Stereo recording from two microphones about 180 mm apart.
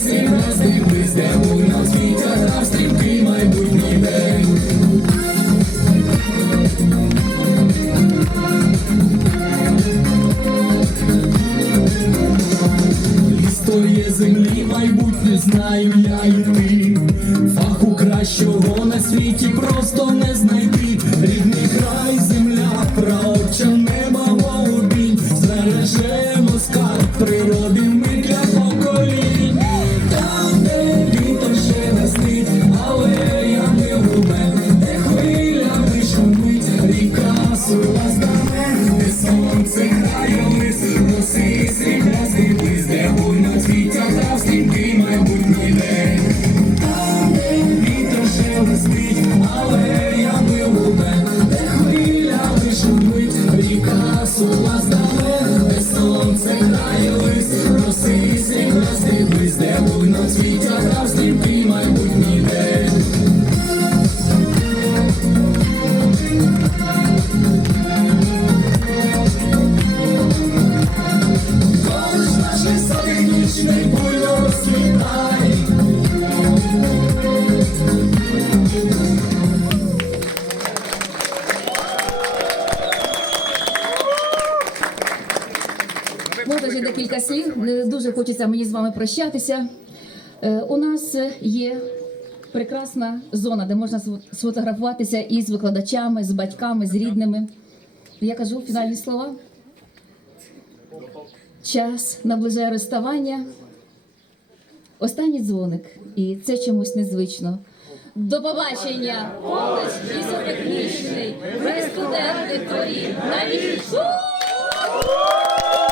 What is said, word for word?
Всіх нас дивись, де у нас вітер, стрімкий майбутній день. Історія землі майбутнє знаю я і ти. Фаху кращого на світі просто не знайти. Рідний край, земля, праотча неба голубінь. Збережемо скарб природи ми для поколінь. Там, де вітер ще не снить, алеями губе, де хвилями шумить, ріка сула стане, де сонце грає вниз, носи сріблястий блиск, де буйно цвітять та стрімкий майбутній день. Там, де вітер ще не снить, алеями губе, де хвилями шумить, ріка сула стане, де сонце грає вниз, носи сріблястий блиск, де буйно цвітять та стрімкий майбутній день. Вічний буйно розквітай. Можна ще декілька слів, не дуже хочеться мені з вами прощатися. У нас є прекрасна зона, де можна сфотографуватися із викладачами, з батьками, з рідними. Я кажу фінальні слова. Час наближає розставання. Останній дзвоник. І це чомусь незвично. До побачення! Коледж лісотехнічний! Ми студенти творів! Навіщо?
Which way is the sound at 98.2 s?
25° left (ahead or behind).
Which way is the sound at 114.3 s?
10° right (ahead or behind).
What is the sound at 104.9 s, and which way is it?
Speech, 30° left (ahead or behind).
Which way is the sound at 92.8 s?
25° left (ahead or behind).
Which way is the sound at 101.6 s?
25° left (ahead or behind).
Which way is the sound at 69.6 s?
25° left (ahead or behind).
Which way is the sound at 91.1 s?
25° left (ahead or behind).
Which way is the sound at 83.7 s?
15° right (ahead or behind).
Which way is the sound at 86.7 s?
25° left (ahead or behind).